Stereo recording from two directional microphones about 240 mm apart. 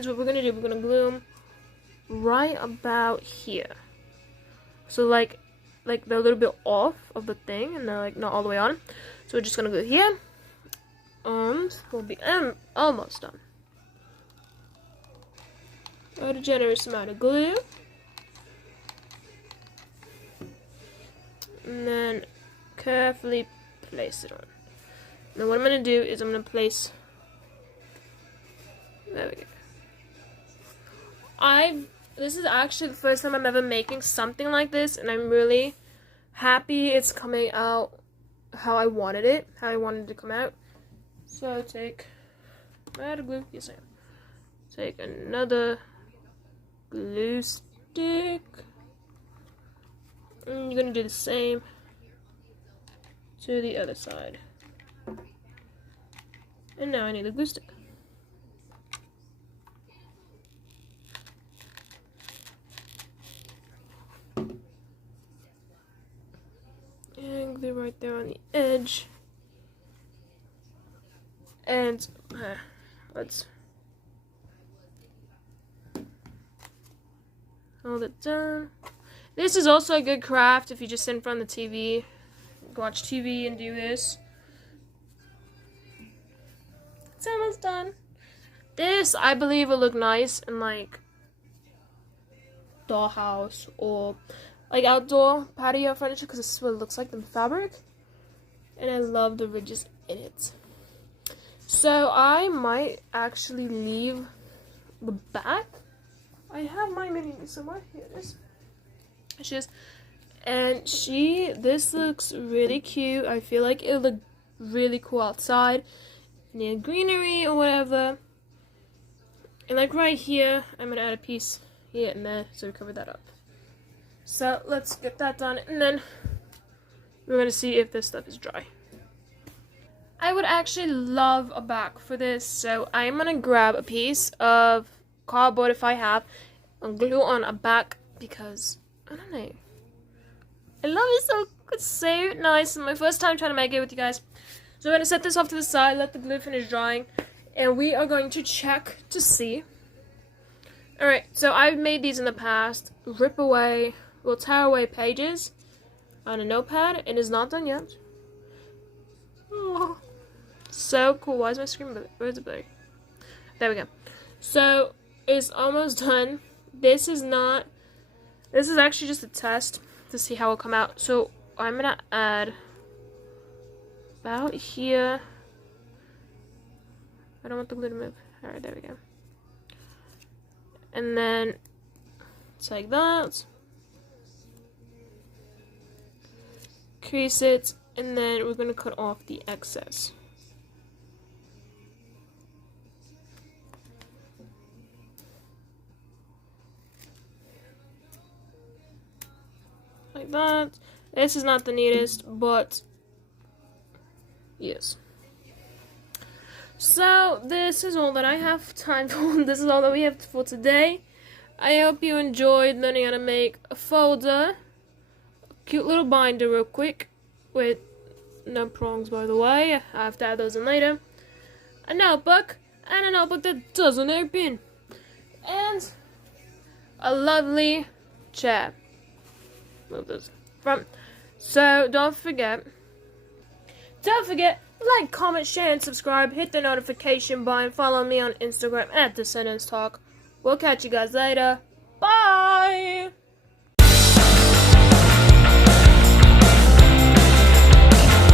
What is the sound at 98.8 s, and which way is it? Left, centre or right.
Speech, left.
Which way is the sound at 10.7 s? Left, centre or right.
Left.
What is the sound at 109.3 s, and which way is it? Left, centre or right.
Speech, centre.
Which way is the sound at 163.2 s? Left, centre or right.
Centre.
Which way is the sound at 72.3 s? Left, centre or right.
Centre.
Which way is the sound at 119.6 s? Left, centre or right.
Left.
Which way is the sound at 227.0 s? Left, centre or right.
Centre.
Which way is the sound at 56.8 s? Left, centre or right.
Left.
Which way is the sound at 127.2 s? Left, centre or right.
Centre.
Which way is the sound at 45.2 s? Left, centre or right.
Centre.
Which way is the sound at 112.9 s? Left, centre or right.
Left.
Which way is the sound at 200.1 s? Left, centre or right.
Left.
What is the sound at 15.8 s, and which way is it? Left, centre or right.
Speech, centre.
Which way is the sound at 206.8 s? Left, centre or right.
Right.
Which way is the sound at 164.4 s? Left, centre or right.
Left.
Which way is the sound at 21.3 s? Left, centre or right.
Left.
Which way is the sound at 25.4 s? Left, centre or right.
Left.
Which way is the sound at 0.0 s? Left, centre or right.
Centre.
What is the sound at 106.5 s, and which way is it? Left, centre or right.
A woman's voice, centre.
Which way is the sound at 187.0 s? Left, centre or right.
Left.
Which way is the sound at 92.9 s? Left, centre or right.
Left.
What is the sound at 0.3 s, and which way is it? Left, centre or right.
Speech, left.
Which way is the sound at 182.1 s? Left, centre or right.
Left.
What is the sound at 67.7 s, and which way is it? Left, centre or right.
Speech, left.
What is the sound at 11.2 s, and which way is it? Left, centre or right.
Speech, left.